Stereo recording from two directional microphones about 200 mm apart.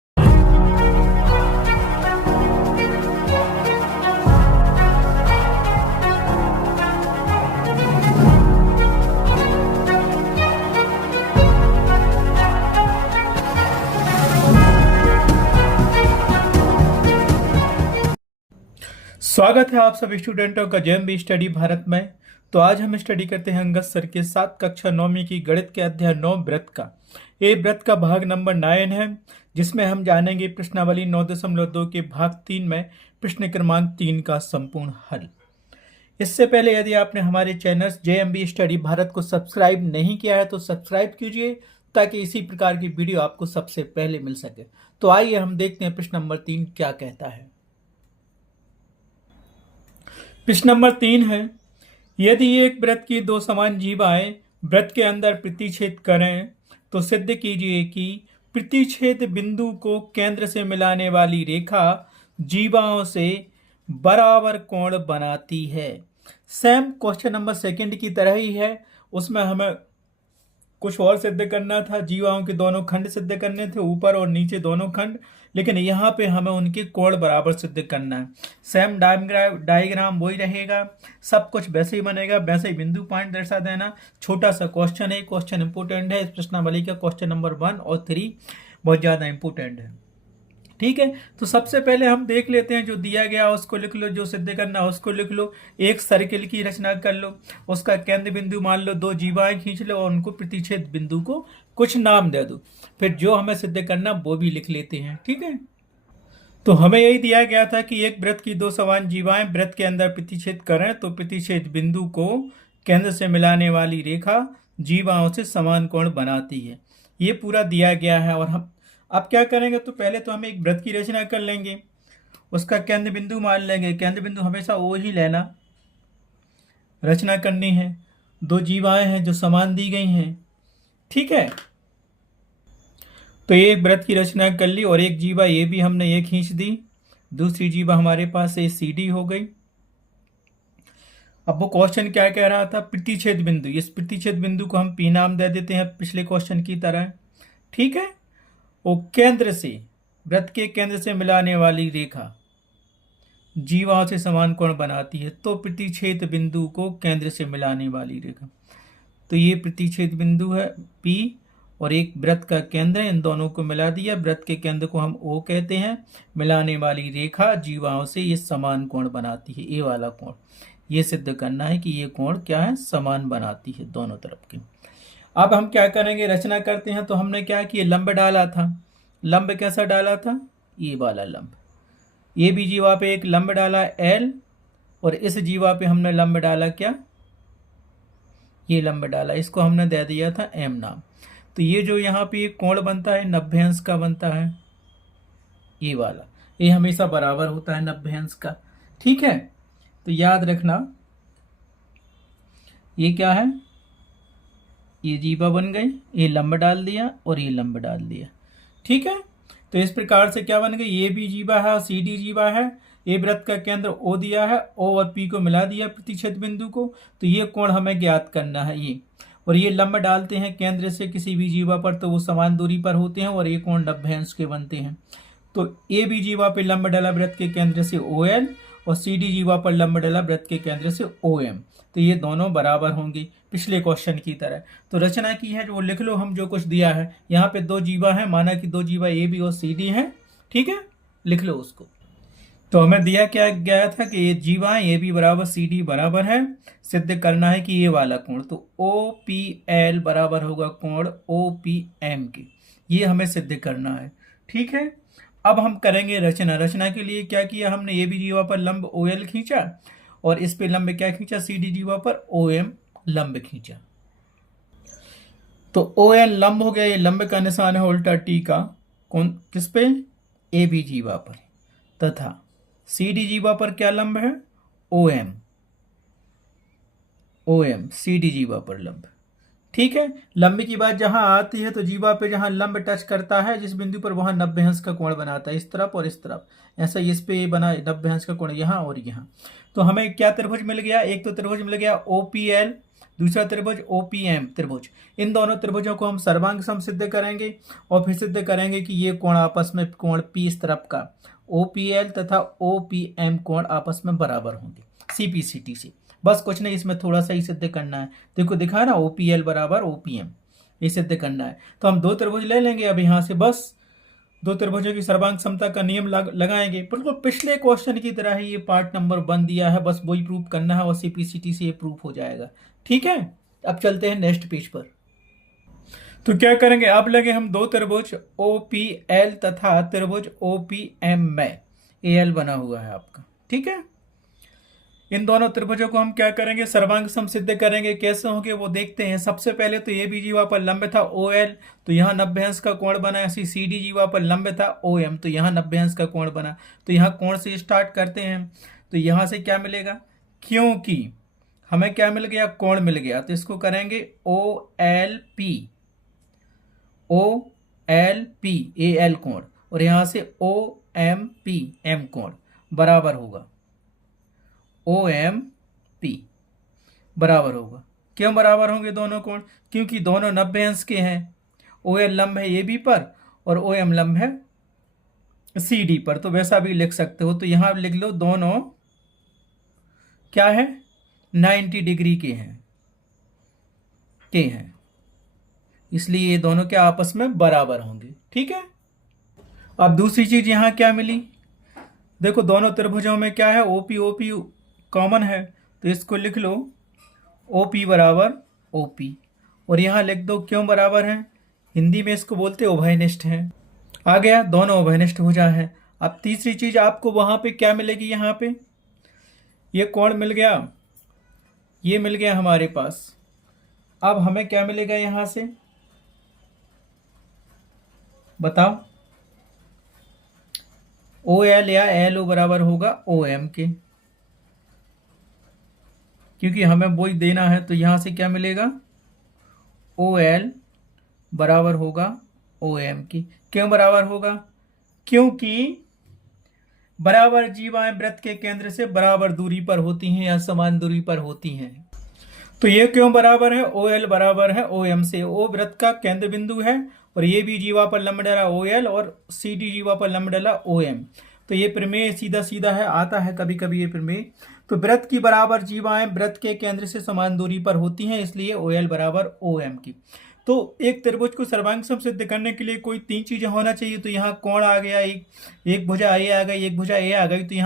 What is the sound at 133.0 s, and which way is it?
Speech, 30° right (ahead or behind).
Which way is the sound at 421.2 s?
35° right (ahead or behind).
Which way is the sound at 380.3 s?
45° right (ahead or behind).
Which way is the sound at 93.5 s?
45° right (ahead or behind).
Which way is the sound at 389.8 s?
40° right (ahead or behind).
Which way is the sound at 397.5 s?
45° right (ahead or behind).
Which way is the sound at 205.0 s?
30° right (ahead or behind).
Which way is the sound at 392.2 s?
40° right (ahead or behind).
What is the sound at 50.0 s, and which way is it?
Speech, 35° right (ahead or behind).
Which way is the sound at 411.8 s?
35° right (ahead or behind).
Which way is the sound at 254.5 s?
50° right (ahead or behind).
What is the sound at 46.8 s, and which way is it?
Speech, 30° right (ahead or behind).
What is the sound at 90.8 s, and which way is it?
Speech, 40° right (ahead or behind).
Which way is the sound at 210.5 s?
30° right (ahead or behind).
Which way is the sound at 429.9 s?
45° right (ahead or behind).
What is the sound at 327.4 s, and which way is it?
Speech, 40° right (ahead or behind).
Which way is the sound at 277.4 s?
40° right (ahead or behind).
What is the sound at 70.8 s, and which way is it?
Speech, 30° right (ahead or behind).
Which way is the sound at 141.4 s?
45° right (ahead or behind).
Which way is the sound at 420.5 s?
30° right (ahead or behind).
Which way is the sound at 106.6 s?
35° right (ahead or behind).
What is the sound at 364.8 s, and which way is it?
Speech, 45° right (ahead or behind).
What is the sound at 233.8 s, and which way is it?
Speech, 35° right (ahead or behind).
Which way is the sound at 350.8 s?
45° right (ahead or behind).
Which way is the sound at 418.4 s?
35° right (ahead or behind).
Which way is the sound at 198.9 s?
20° right (ahead or behind).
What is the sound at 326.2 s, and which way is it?
Speech, 45° right (ahead or behind).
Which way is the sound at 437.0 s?
45° right (ahead or behind).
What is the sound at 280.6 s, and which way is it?
Speech, 20° right (ahead or behind).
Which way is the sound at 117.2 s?
40° right (ahead or behind).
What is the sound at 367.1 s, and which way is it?
Speech, 45° right (ahead or behind).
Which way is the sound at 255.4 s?
40° right (ahead or behind).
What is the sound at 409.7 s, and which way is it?
Speech, 40° right (ahead or behind).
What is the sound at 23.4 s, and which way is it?
Speech, 35° right (ahead or behind).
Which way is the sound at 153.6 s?
40° right (ahead or behind).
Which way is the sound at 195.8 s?
35° right (ahead or behind).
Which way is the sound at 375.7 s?
45° right (ahead or behind).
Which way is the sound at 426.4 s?
45° right (ahead or behind).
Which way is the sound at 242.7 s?
40° right (ahead or behind).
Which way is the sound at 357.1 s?
45° right (ahead or behind).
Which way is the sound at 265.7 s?
40° right (ahead or behind).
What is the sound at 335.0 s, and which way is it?
Speech, 45° right (ahead or behind).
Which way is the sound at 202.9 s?
30° right (ahead or behind).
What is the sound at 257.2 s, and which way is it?
Speech, 40° right (ahead or behind).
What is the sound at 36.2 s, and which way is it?
Speech, 35° right (ahead or behind).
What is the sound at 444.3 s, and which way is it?
Speech, 40° right (ahead or behind).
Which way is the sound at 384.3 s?
45° right (ahead or behind).